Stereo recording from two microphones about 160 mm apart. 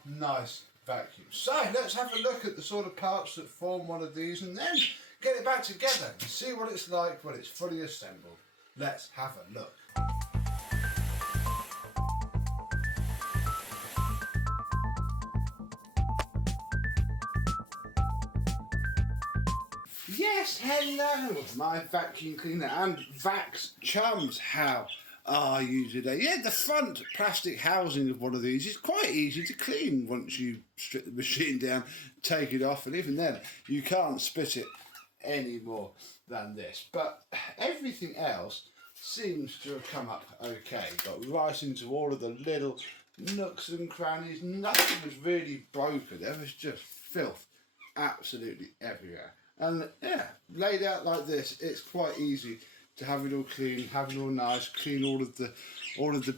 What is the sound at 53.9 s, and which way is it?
Speech, 35° left (ahead or behind).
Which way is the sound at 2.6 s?
35° right (ahead or behind).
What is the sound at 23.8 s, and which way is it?
Speech, 55° left (ahead or behind).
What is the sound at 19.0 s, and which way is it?
Music, centre (ahead or behind).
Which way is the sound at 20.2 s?
25° left (ahead or behind).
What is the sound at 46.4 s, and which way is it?
Speech, 60° left (ahead or behind).